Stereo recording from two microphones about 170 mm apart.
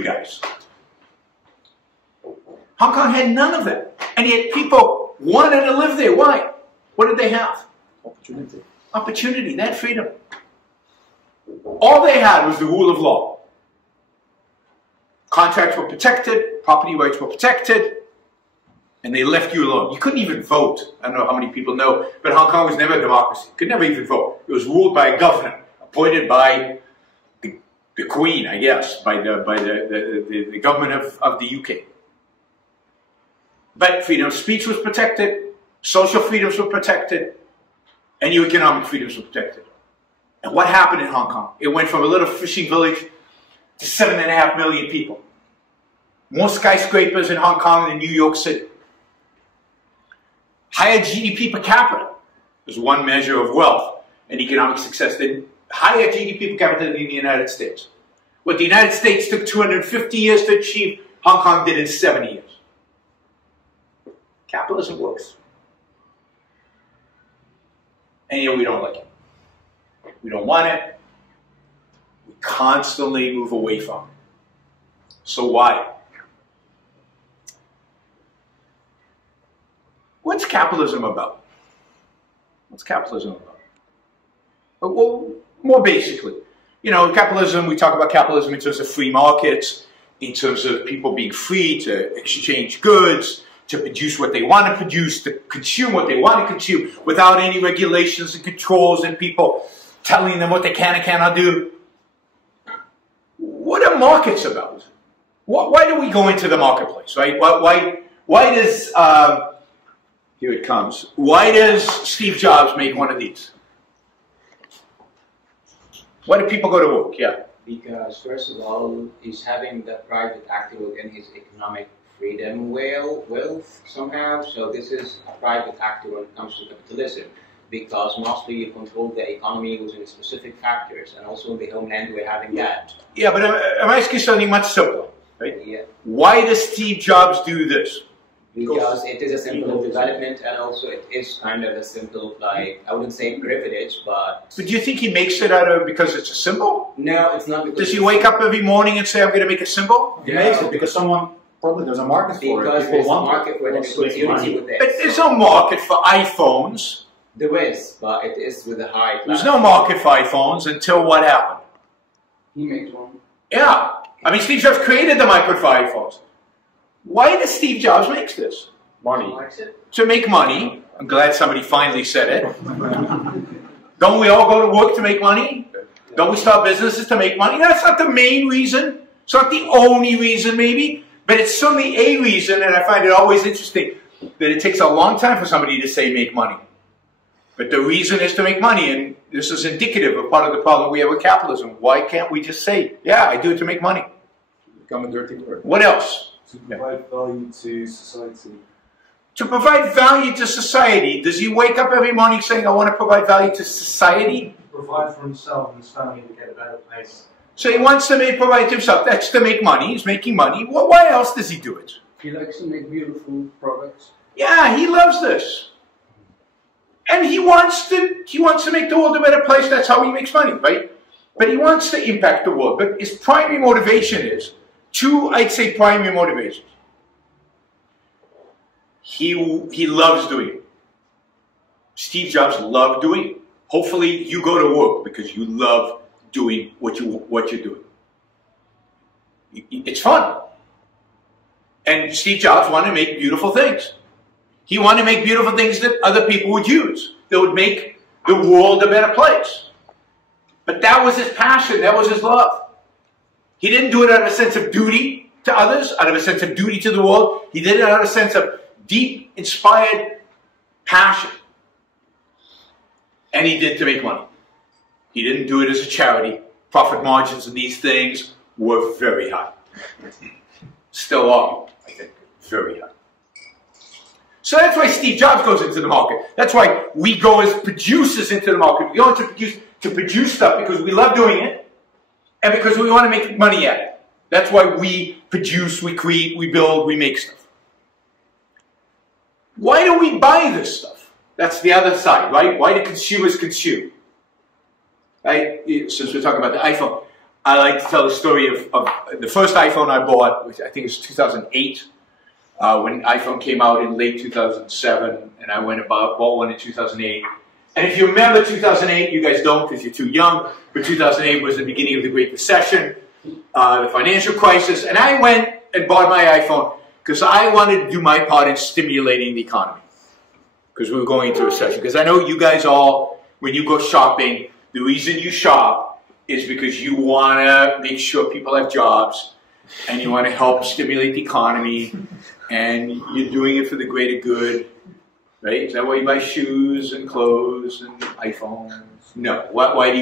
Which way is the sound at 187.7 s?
Centre (ahead or behind).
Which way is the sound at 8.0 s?
30° right (ahead or behind).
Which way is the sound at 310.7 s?
5° left (ahead or behind).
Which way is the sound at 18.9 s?
Centre (ahead or behind).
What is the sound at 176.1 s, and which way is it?
A man's voice, centre (ahead or behind).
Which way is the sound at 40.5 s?
Centre (ahead or behind).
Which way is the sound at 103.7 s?
5° right (ahead or behind).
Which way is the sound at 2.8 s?
10° right (ahead or behind).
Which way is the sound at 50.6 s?
Centre (ahead or behind).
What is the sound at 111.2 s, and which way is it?
A man's voice, centre (ahead or behind).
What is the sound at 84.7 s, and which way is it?
A man's voice, 5° right (ahead or behind).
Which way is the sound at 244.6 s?
Centre (ahead or behind).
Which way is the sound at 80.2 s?
5° right (ahead or behind).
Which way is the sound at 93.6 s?
Centre (ahead or behind).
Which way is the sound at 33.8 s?
10° right (ahead or behind).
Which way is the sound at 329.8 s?
Centre (ahead or behind).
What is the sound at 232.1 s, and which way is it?
A man's voice, centre (ahead or behind).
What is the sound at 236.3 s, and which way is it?
A man's voice, 5° right (ahead or behind).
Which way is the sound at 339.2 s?
Centre (ahead or behind).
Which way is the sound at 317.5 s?
Centre (ahead or behind).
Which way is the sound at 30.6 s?
10° right (ahead or behind).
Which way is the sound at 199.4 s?
Centre (ahead or behind).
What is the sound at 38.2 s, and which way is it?
A man's voice, centre (ahead or behind).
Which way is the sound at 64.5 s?
Centre (ahead or behind).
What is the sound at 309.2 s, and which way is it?
Speech, 15° left (ahead or behind).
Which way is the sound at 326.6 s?
5° right (ahead or behind).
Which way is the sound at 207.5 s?
Centre (ahead or behind).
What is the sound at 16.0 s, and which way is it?
Speech, centre (ahead or behind).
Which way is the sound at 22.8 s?
Centre (ahead or behind).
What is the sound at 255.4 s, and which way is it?
A man's voice, 10° right (ahead or behind).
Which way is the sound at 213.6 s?
90° right.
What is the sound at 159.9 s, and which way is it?
A man's voice, 5° left (ahead or behind).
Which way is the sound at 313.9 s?
5° left (ahead or behind).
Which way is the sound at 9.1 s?
Centre (ahead or behind).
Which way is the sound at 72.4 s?
15° right (ahead or behind).